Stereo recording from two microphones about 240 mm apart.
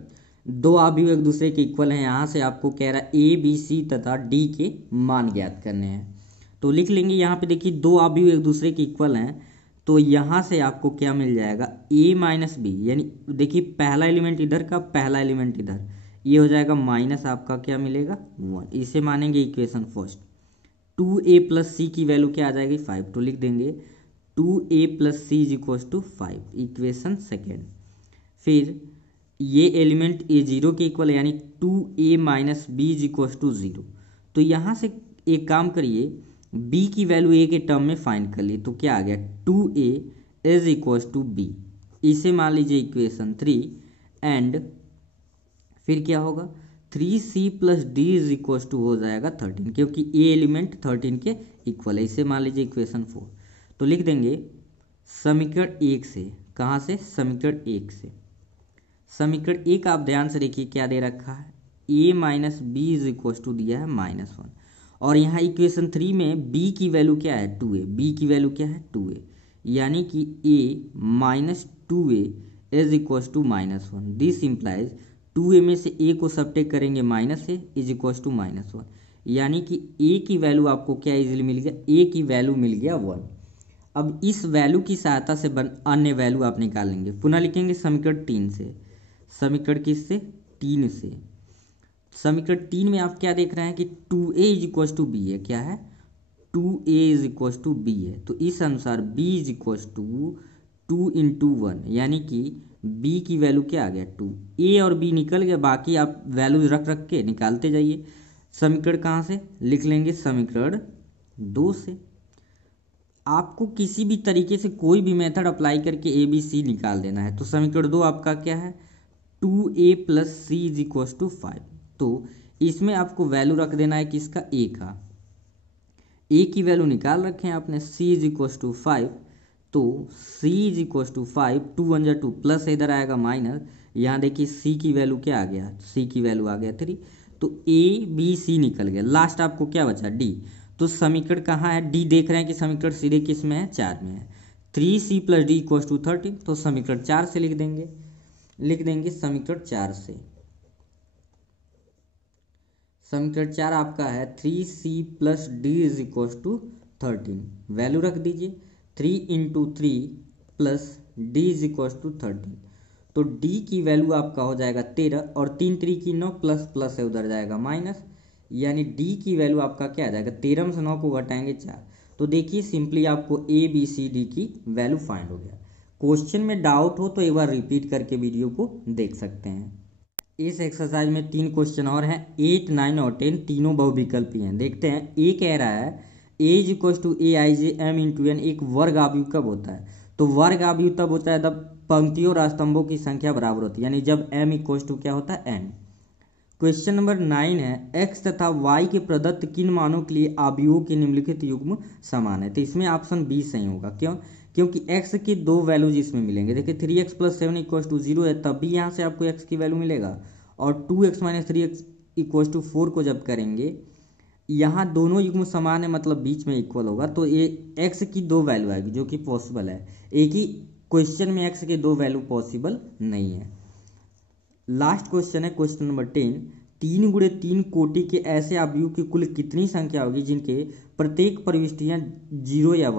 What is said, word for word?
दो अवयव एक दूसरे के इक्वल हैं। यहाँ से आपको कह रहा है ए बी सी तथा डी के मान ज्ञात करने हैं, तो लिख लेंगे। यहाँ पे देखिए दो अवयव एक दूसरे के इक्वल हैं, तो यहाँ से आपको क्या मिल जाएगा, ए माइनस बी, यानी देखिए पहला एलिमेंट इधर का, पहला एलिमेंट इधर, ये हो जाएगा माइनस आपका क्या मिलेगा वन। इसे मानेंगे equation first. To A plus सी की वैल्यू क्या आ जाएगी फाइव, तो लिख देंगे to A plus C is equal to five, equation second. फिर ये एलिमेंट ए जीरो के इक्वल है, यानी to A minus B is equal to zero. तो यहाँ से एक काम करिए, b की वैल्यू a के टर्म में फाइंड कर ली, तो क्या आ गया to A is equal to be, इसे मान लीजिए इक्वेशन थ्री। एंड फिर क्या होगा, three C plus D is equal to हो जाएगा थर्टीन, क्योंकि a एलिमेंट थर्टीन के इक्वल है, इसे मान लीजिए इक्वेशन फोर। तो लिख देंगे समीकरण एक से, कहाँ से, समीकरण एक से। समीकरण एक आप ध्यान से देखिए क्या दे रखा है, a minus B is equal to दिया है माइनस वन, और यहाँ इक्वेशन थ्री में b की वैल्यू क्या है टू ए, b की वैल्यू क्या है टू ए, यानी कि a minus two A is equal to minus one. This implies to ए में से a को सब्ट्रैक्ट करेंगे minus A is equal to minus one, यानी कि a की वैल्यू आपको क्या इजीली मिल गया, a की वैल्यू मिल गया वन। अब इस वैल्यू की सहायता से बन अन्य वैल्यू आप निकाल लेंगे। पुनः लिखेंगे समीकरण तीन से, समीकरण किससे, तीन से। समीकरण तीन में आप क्या देख रहे हैं कि to A is equal to be है, क्या है, to A is equal to be है, तो इस अनुसार b is equal to two into one, यानी कि b की वैल्यू क्या आ गया टू, a और b निकल गया, बाकी आप वैल्यू रख रख के निकालते जाइए। समीकरण कहाँ से लिख लेंगे, समीकरण दो से। आपको किसी भी तरीके से कोई भी मेथड अप्लाई करके ए बी सी निकाल देना है। तो समीकरण दो आपका क्या है, to A plus C is equal to five, तो इसमें आपको वैल्यू रख देना है किसका, a का, a की वैल्यू निकाल रखे हैं आपने, c is equal to five, तो c is equal to five, to one जा टू, प्लस इधर आएगा माइनस, यहाँ देखिए c की वैल्यू क्या आ गया, c की वैल्यू आ गया थ्री, तो a b c निकल गया, लास्ट आपको क्या बचा d। तो समीकरण कहाँ है, d देख रहे हैं कि समीकरण सीधे किस में है, चार में है, three C plus D equal to thirteen, तो समीकरण चार से लिख देंगे, लिख देंगे समीकरण चार से। समीकरण चार आपका है three C plus D is equal to thirteen, value रख दीजिए, three into three plus D is equal to thirteen, तो डी की वैल्यू आपका हो जाएगा तेरह, और तीन त्री की नौ, प्लस प्लस है उधर जाएगा माइनस, यानी डी की वैल्यू आपका क्या आ जाएगा, तेरह में से नौ को घटाएंगे चार। तो देखिए सिंपली आपको ए बी सी डी की वैल्यू फाइंड हो गया। क्वेश्चन में डाउट हो तो एक बार रिपीट करके वीडियो को देख सकते हैं। इस एक्सरसाइज में तीन क्वेश्चन और हैं, एट नाइन और टेन, तीनों बहुविकल्पी हैं। देखते हैं, ए कह रहा है ए is equal to A I J M into N एक वर्ग अवयव कब होता है, तो वर्ग अवयव तब होता है जब पंक्तियों और स्तंभों की संख्या बराबर होती है, यानी जब एम इक्वल टू क्या होता है एन। क्वेश्चन नंबर नाइन है, एक्स तथा वाई के प्रदत्त किन मानों के लिए अवयवों के निम्नलिखित युग्म समान है, तो इसमें ऑप्शन बी सही होगा। क्यों, क्योंकि x की दो वैल्यूज इसमें मिलेंगे। देखिए three x plus seven equal to zero है, तब भी यहाँ से आपको x की वैल्यू मिलेगा, और to x minus three x equal to four को जब करेंगे, यहाँ दोनों युग्म समान है मतलब बीच में इक्वल होगा, तो ये x की दो वैल्यू आएगी जो कि पॉसिबल है। एक ही क्वेश्चन में x के दो वैल्यू पॉसिबल नहीं है। लास्ट क्वेश्चन है क्वेश्चन नंबर टेन, तीन गुणे तीन कोटि के ऐसे अवयव की कुल कितनी संख्या होगी जिनके प्रत्येक प्रविष्टियां जीरो या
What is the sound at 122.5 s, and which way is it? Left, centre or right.
A woman's voice, right.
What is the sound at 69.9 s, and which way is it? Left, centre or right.
Speech, right.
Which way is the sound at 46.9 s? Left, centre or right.
Right.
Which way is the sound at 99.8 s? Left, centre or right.
Right.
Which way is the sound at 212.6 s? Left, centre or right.
Right.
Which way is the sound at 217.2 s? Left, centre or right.
Centre.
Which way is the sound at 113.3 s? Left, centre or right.
Right.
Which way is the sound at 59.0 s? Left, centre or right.
Right.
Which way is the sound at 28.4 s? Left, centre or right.
Right.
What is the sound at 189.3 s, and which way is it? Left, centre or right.
A man's voice, right.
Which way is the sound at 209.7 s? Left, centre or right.
Centre.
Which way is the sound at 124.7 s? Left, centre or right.
Right.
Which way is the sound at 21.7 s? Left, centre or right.
Right.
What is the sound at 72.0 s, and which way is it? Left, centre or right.
A man's voice, right.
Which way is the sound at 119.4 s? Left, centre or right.
Right.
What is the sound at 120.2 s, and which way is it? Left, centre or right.
Speech, right.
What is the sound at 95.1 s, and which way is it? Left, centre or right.
Speech, right.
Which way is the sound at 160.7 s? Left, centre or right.
Right.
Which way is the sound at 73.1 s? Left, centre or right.
Right.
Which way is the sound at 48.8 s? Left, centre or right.
Right.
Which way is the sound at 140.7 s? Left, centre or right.
Right.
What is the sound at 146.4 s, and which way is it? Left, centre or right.
Speech, right.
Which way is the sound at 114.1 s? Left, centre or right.
Right.